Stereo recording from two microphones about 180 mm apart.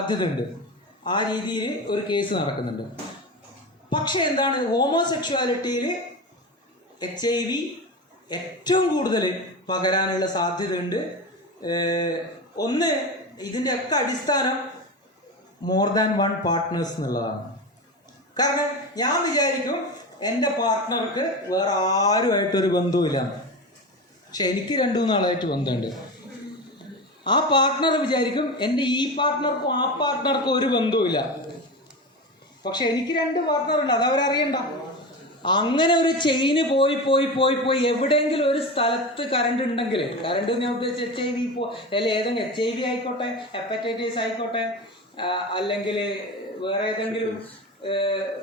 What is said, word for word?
സാധ്യതയുണ്ട്. ആ രീതിയിൽ ഒരു കേസ് നടക്കുന്നുണ്ട്. പക്ഷെ എന്താണ്, ഹോമോസെക്ഷുവാലിറ്റിയിൽ എച്ച് ഐ വി ഏറ്റവും കൂടുതൽ പകരാനുള്ള സാധ്യതയുണ്ട്. ഒന്ന്, ഇതിൻ്റെ ഒക്കെ അടിസ്ഥാനം മോർ ദാൻ വൺ പാർട്ട്നേഴ്സ് എന്നുള്ളതാണ്. കാരണം ഞാൻ വിചാരിക്കും എൻ്റെ പാർട്ട്ണർക്ക് വേറെ ആരുമായിട്ടൊരു ബന്ധവുമില്ല, പക്ഷെ എനിക്ക് രണ്ടു മൂന്നാളായിട്ട് ബന്ധമുണ്ട്. ആ പാർട്ട്ണർ വിചാരിക്കും എൻ്റെ ഈ പാർട്ട്ണർക്കും ആ പാർട്ട്ണർക്കും ഒരു ബന്ധവുമില്ല, പക്ഷെ എനിക്ക് രണ്ട് പാർട്ട്ണറുണ്ട്, അത് അവരറിയണ്ട. അങ്ങനെ ഒരു ചെയിന് പോയി പോയി പോയി പോയി എവിടെയെങ്കിലും ഒരു സ്ഥലത്ത് കറണ്ട് ഉണ്ടെങ്കിൽ, കറണ്ട് ഞാൻ ഉദ്ദേശിച്ച് എച്ച് ഐ വി പോ അല്ലെങ്കിൽ ഏതെങ്കിലും എച്ച് ഐ വി ആയിക്കോട്ടെ, ഹെപ്പറ്റൈറ്റിസ് ആയിക്കോട്ടെ, അല്ലെങ്കിൽ വേറെ ഏതെങ്കിലും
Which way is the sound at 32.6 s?
25° left (ahead or behind).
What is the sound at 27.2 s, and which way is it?
Speech, 25° left (ahead or behind).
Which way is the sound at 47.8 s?
30° left (ahead or behind).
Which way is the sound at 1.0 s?
25° left (ahead or behind).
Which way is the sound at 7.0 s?
25° left (ahead or behind).